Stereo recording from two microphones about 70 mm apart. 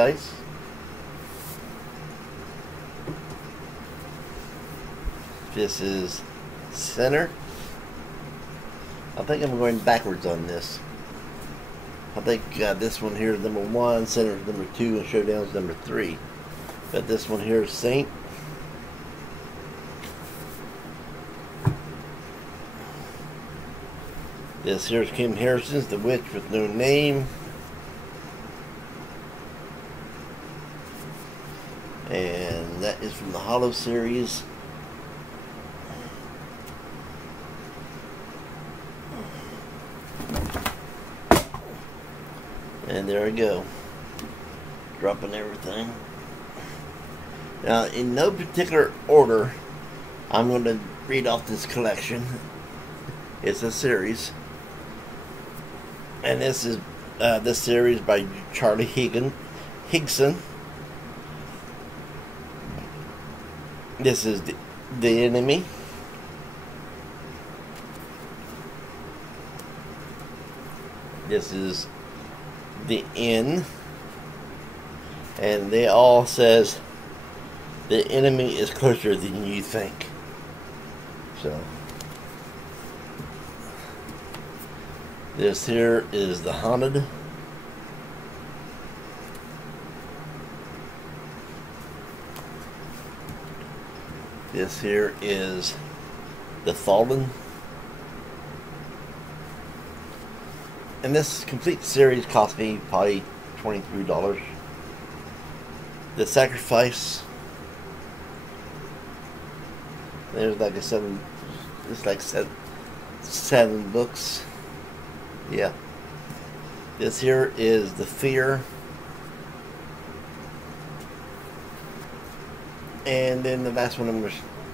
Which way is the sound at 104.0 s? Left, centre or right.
Centre.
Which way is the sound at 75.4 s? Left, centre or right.
Centre.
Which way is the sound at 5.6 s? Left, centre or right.
Centre.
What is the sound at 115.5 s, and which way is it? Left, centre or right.
Speech, centre.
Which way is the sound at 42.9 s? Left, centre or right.
Centre.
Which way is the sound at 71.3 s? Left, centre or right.
Centre.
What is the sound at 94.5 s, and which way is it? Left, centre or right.
Speech, centre.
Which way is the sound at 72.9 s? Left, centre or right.
Centre.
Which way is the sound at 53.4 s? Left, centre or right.
Centre.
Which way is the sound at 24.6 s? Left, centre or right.
Centre.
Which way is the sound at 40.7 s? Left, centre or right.
Left.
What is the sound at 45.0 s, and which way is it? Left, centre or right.
Speech, centre.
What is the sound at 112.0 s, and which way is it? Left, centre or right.
Speech, centre.